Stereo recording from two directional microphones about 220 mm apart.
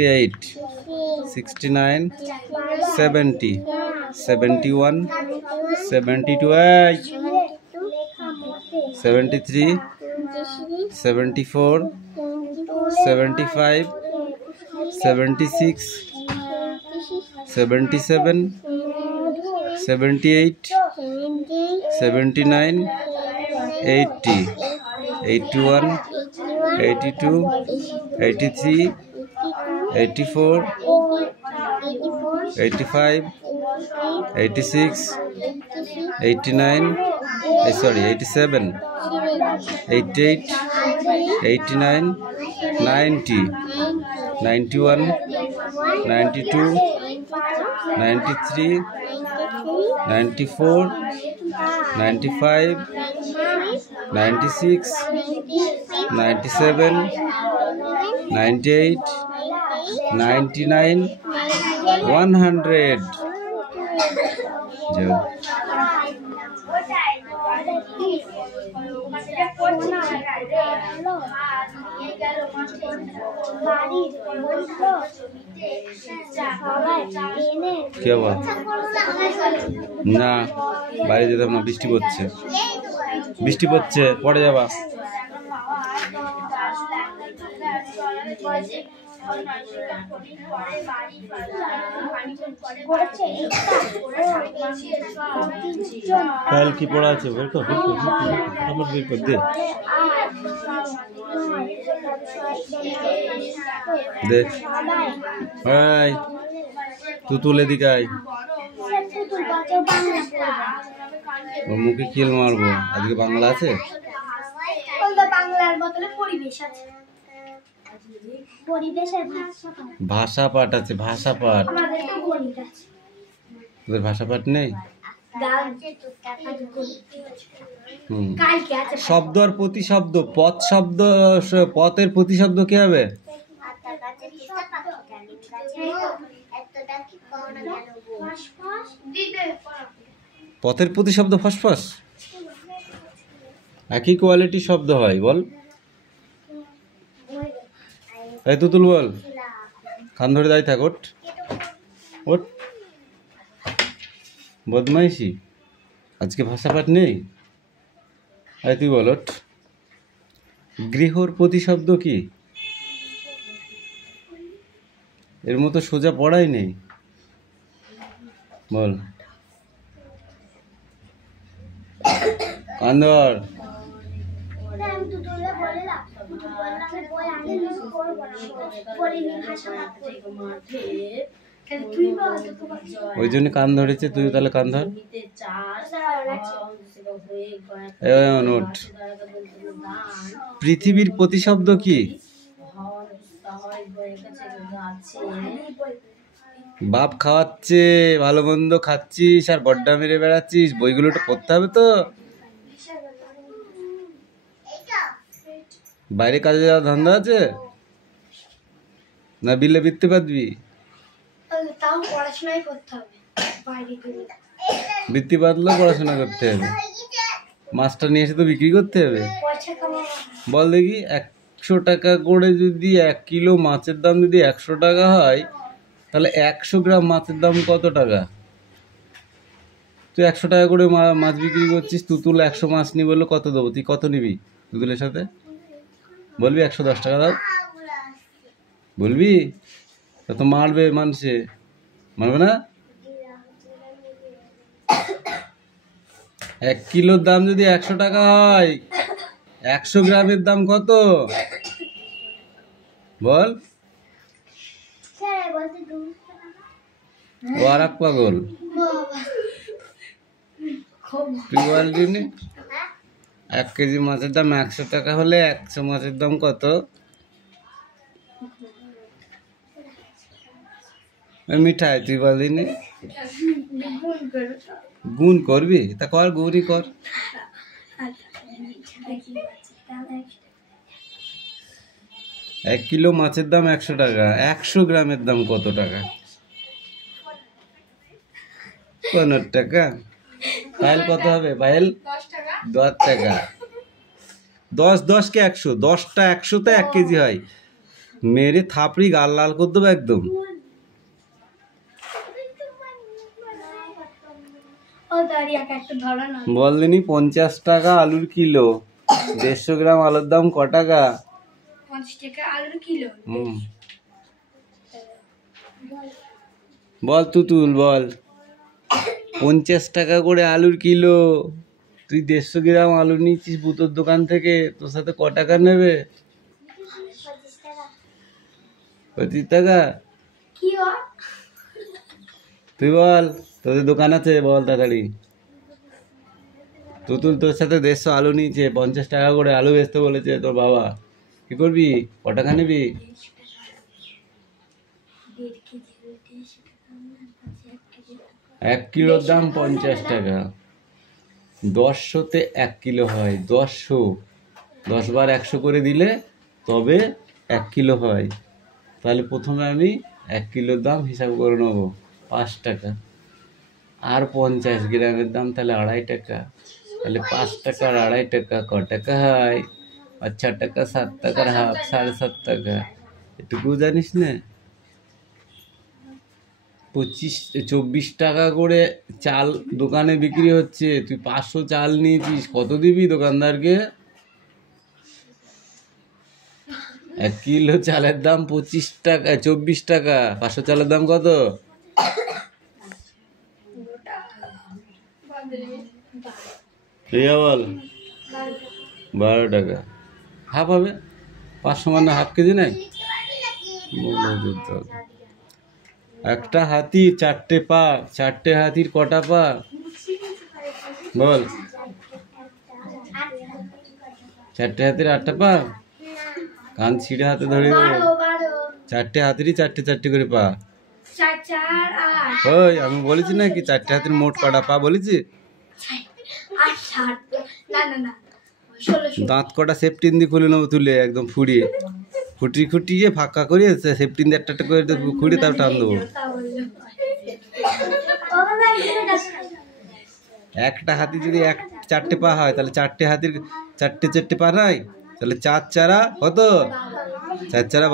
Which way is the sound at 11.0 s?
45° right (ahead or behind).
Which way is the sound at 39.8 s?
45° right (ahead or behind).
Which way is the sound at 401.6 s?
50° right (ahead or behind).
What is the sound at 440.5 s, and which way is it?
A man's voice, 50° right (ahead or behind).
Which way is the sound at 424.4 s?
55° right (ahead or behind).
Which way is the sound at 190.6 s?
50° right (ahead or behind).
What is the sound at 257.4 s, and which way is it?
Speech, 50° right (ahead or behind).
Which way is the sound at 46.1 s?
45° right (ahead or behind).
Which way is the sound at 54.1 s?
45° right (ahead or behind).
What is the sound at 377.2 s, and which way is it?
Speech, 50° right (ahead or behind).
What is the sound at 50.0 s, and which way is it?
Speech, 50° right (ahead or behind).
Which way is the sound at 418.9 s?
50° right (ahead or behind).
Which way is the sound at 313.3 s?
10° right (ahead or behind).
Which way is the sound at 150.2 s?
50° right (ahead or behind).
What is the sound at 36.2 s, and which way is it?
Speech, 45° right (ahead or behind).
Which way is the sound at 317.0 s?
25° right (ahead or behind).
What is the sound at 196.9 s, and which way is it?
Speech, 50° right (ahead or behind).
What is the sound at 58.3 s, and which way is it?
Speech, 45° right (ahead or behind).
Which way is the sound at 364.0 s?
50° right (ahead or behind).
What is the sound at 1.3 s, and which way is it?
Speech, 40° right (ahead or behind).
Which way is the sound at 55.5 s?
20° left (ahead or behind).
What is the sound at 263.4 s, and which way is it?
Speech, 45° right (ahead or behind).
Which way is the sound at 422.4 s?
50° right (ahead or behind).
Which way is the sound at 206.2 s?
50° right (ahead or behind).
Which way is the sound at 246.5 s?
50° right (ahead or behind).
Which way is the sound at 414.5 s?
55° right (ahead or behind).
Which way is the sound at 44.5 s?
45° right (ahead or behind).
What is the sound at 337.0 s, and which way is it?
Speech, 50° right (ahead or behind).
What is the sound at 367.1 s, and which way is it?
Speech, 50° right (ahead or behind).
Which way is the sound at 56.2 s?
45° right (ahead or behind).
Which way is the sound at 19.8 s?
45° right (ahead or behind).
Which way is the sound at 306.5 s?
20° right (ahead or behind).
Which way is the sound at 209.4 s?
45° right (ahead or behind).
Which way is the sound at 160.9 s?
50° right (ahead or behind).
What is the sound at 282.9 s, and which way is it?
Speech, 45° right (ahead or behind).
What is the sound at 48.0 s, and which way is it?
Speech, 45° right (ahead or behind).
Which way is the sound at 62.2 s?
40° right (ahead or behind).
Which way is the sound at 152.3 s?
45° right (ahead or behind).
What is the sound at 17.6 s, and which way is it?
Speech, 45° right (ahead or behind).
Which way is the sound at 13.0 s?
40° right (ahead or behind).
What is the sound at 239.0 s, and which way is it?
Speech, 50° right (ahead or behind).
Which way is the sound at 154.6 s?
50° right (ahead or behind).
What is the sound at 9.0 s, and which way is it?
Speech, 50° right (ahead or behind).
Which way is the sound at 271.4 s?
40° right (ahead or behind).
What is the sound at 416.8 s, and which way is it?
Speech, 55° right (ahead or behind).